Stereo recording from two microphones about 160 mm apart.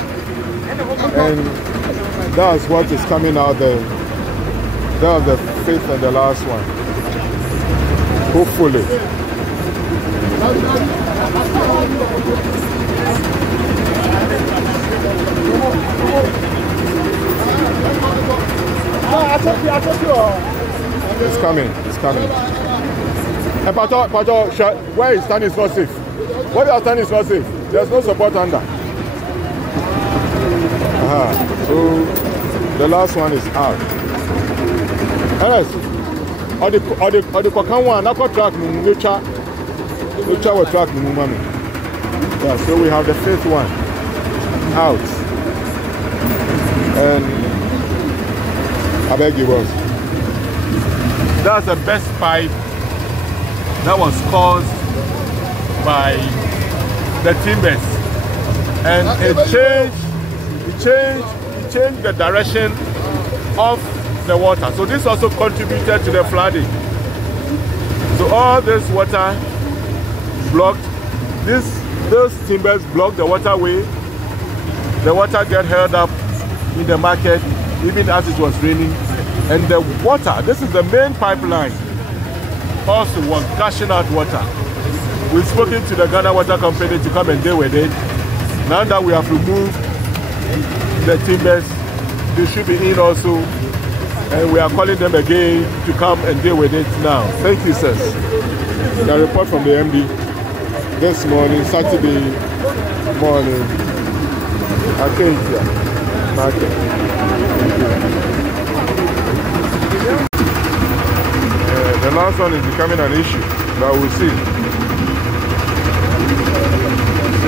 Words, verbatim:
And that's what is coming out there. That was the fifth and the last one. Hopefully. It's coming, it's coming. And Pato, Pato, where is standing is not safe. Where you are standing is not safe. There's no support under. Uh-huh. So the last one is out. Yes. Or the or the or the Kokan one, I got track nature. Nature will track mommy. Yeah, so we have the fifth one out. And I beg you boss. That's the best pipe that was caused by the timbers. And it changed it changed it changed the direction of the water. So this also contributed to the flooding. So all this water blocked, this those timbers blocked the waterway. The water get held up in the market even as it was raining. And the water, this is the main pipeline, also was gushing out water. We've spoken to the Ghana Water Company to come and deal with it. Now that we have removed the timbers, they should be in also. And we are calling them again to come and deal with it now. Thank you, sirs. The report from the M D this morning, Saturday morning, I came here. Market. Uh, the last one is becoming an issue, but we'll see.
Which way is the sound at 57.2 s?
Centre (ahead or behind).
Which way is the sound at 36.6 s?
45° left (ahead or behind).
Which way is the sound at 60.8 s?
20° left (ahead or behind).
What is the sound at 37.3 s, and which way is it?
Speech, 30° left (ahead or behind).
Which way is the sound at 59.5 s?
10° left (ahead or behind).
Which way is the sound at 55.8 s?
Centre (ahead or behind).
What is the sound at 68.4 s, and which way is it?
Speech, 5° right (ahead or behind).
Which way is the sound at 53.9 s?
Centre (ahead or behind).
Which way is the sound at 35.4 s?
30° left (ahead or behind).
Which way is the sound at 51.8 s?
5° right (ahead or behind).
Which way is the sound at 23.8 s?
40° left (ahead or behind).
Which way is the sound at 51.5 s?
10° left (ahead or behind).